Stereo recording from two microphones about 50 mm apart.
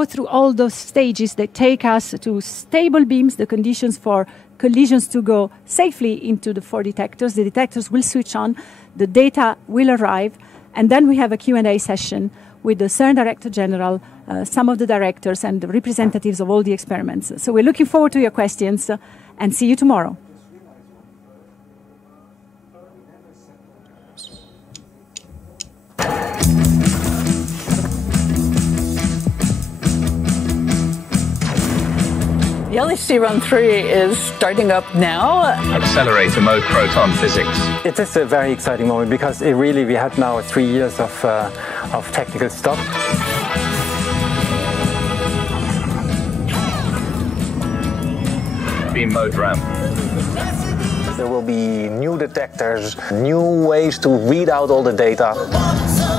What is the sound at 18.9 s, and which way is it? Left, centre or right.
A woman's voice, centre.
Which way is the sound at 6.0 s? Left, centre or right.
Centre.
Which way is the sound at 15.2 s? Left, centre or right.
Centre.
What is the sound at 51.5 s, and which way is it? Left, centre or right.
Speech, centre.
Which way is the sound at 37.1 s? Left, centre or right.
Centre.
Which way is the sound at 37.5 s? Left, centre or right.
Centre.